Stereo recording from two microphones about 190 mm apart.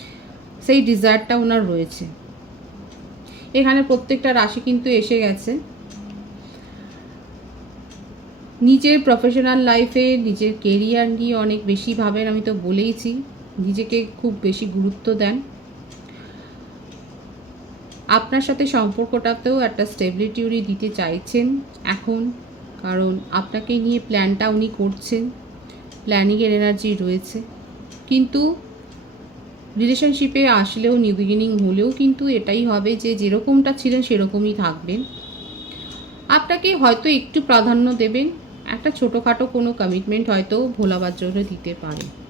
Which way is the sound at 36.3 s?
60° right (ahead or behind).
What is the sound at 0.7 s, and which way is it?
A woman's voice, 60° right (ahead or behind).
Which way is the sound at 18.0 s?
60° right (ahead or behind).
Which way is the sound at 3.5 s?
60° right (ahead or behind).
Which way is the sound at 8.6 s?
60° right (ahead or behind).